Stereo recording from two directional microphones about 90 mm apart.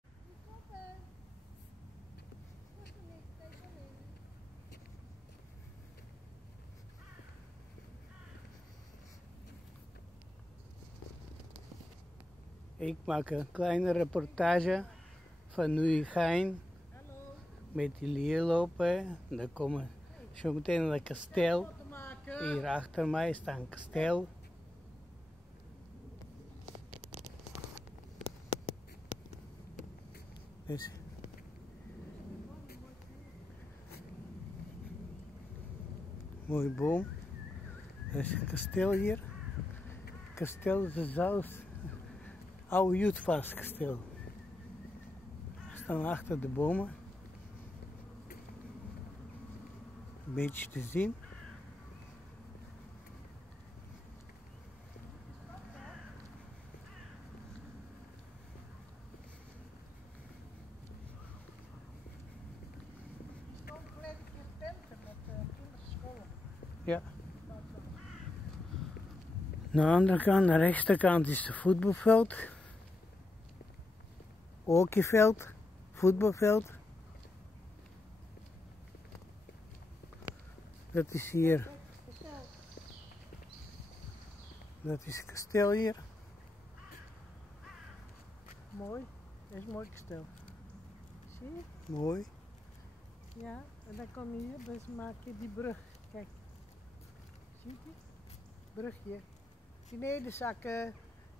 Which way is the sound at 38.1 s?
20° left (ahead or behind).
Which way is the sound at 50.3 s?
20° left (ahead or behind).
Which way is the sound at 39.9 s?
25° left (ahead or behind).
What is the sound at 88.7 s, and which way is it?
Speech, 30° left (ahead or behind).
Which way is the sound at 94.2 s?
15° left (ahead or behind).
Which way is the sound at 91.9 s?
45° left (ahead or behind).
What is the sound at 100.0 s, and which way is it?
Speech, 30° left (ahead or behind).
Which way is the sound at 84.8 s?
30° left (ahead or behind).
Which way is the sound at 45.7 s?
20° left (ahead or behind).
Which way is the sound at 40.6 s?
20° left (ahead or behind).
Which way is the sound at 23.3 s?
10° left (ahead or behind).